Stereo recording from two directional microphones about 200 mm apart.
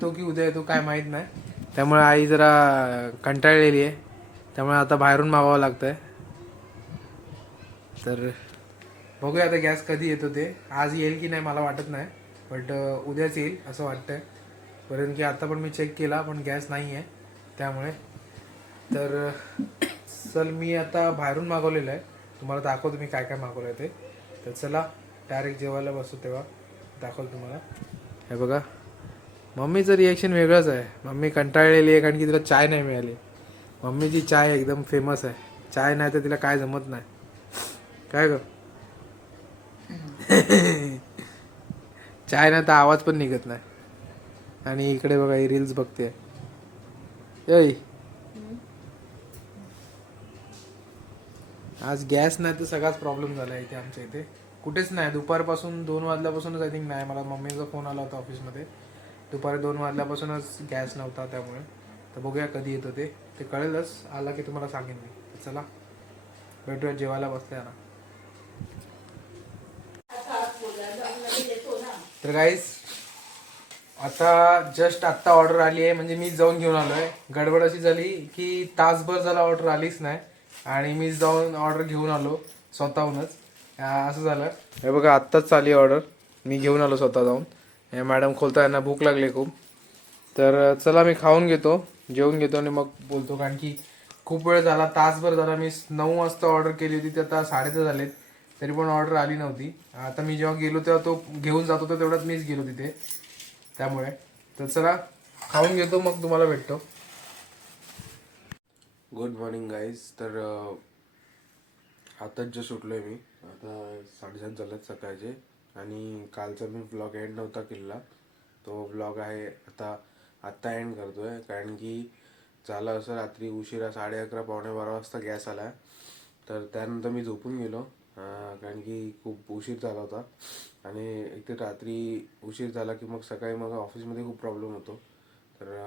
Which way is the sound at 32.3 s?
25° left (ahead or behind).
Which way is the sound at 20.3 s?
15° right (ahead or behind).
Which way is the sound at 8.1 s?
15° right (ahead or behind).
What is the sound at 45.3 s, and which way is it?
Speech, 15° right (ahead or behind).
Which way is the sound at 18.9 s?
15° right (ahead or behind).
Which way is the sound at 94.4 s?
5° right (ahead or behind).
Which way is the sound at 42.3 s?
5° left (ahead or behind).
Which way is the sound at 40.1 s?
15° left (ahead or behind).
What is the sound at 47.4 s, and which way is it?
Speech, 20° right (ahead or behind).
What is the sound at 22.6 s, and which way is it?
A man's voice, 10° right (ahead or behind).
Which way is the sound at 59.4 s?
15° right (ahead or behind).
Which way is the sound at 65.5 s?
5° right (ahead or behind).